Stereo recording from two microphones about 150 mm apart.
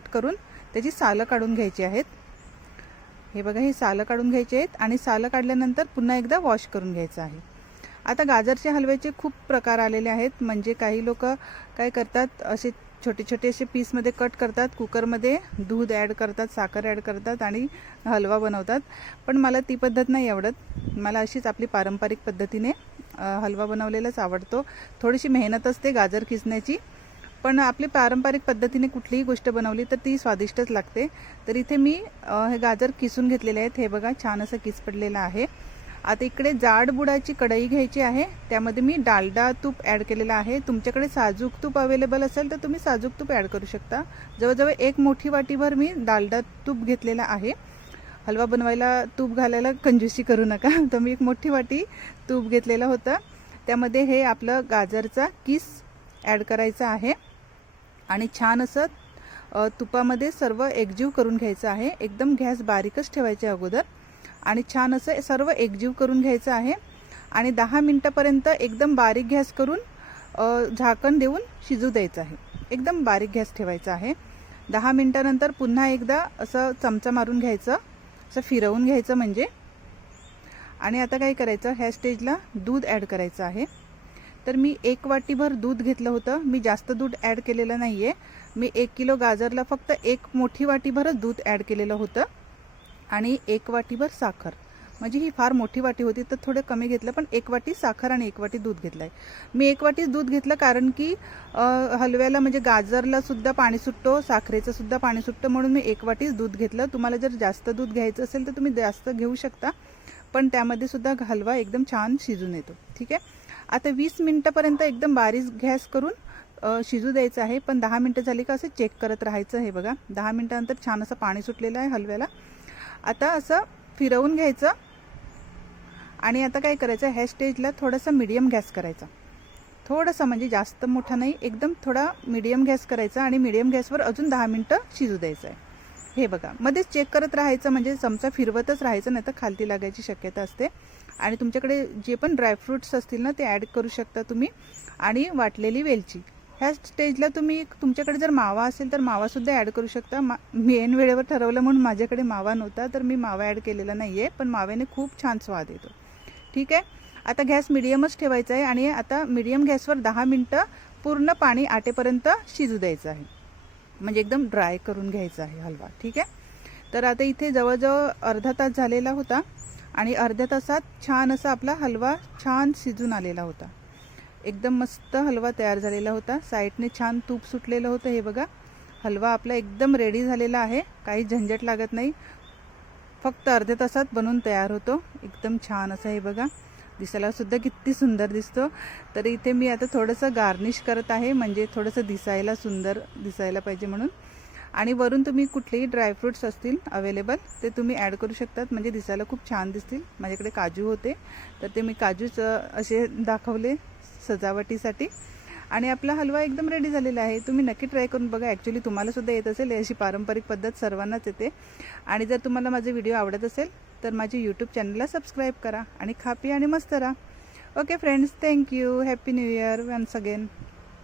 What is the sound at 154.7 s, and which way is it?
A woman's voice, 20° right (ahead or behind).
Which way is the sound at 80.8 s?
25° right (ahead or behind).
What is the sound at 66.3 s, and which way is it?
Speech, 25° right (ahead or behind).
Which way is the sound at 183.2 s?
20° right (ahead or behind).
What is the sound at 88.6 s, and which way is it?
Speech, 25° right (ahead or behind).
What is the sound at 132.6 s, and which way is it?
A woman's voice, 25° right (ahead or behind).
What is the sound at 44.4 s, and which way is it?
A man's voice, 25° right (ahead or behind).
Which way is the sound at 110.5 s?
25° right (ahead or behind).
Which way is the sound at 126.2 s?
25° right (ahead or behind).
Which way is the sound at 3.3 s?
25° right (ahead or behind).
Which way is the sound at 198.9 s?
25° right (ahead or behind).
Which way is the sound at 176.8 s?
25° right (ahead or behind).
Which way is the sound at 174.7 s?
20° right (ahead or behind).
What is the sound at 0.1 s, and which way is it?
Speech, 25° right (ahead or behind).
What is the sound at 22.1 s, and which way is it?
Speech, 25° right (ahead or behind).